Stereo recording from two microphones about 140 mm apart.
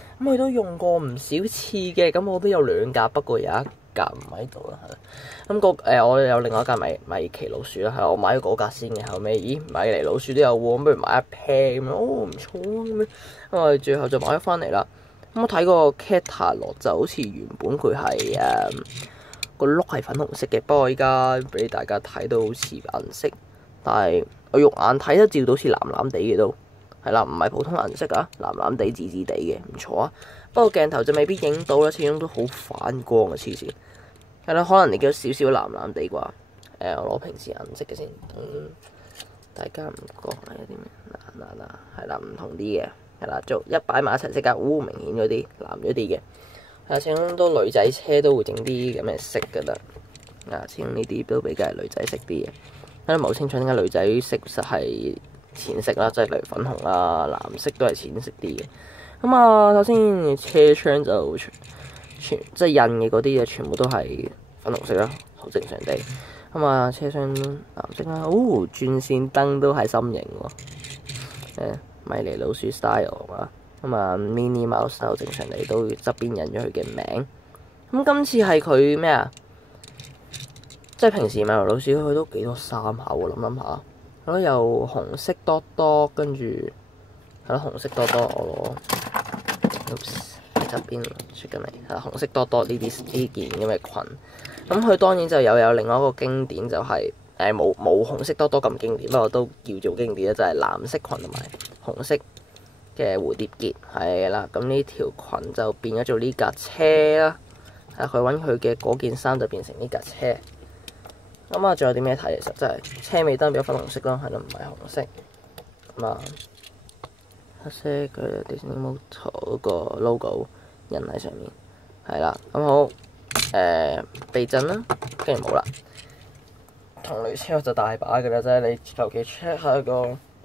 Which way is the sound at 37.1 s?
20° right (ahead or behind).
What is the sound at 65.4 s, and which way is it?
Speech, 10° right (ahead or behind).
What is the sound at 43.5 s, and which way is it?
Speech, 10° right (ahead or behind).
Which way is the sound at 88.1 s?
25° left (ahead or behind).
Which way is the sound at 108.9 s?
Centre (ahead or behind).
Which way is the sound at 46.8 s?
40° right (ahead or behind).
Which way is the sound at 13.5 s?
10° right (ahead or behind).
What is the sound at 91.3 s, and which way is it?
Speech, 5° right (ahead or behind).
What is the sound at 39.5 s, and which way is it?
Speech, 25° right (ahead or behind).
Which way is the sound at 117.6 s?
10° left (ahead or behind).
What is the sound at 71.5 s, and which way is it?
Speech, 5° right (ahead or behind).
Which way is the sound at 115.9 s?
35° left (ahead or behind).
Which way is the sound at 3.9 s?
10° right (ahead or behind).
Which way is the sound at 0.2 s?
15° left (ahead or behind).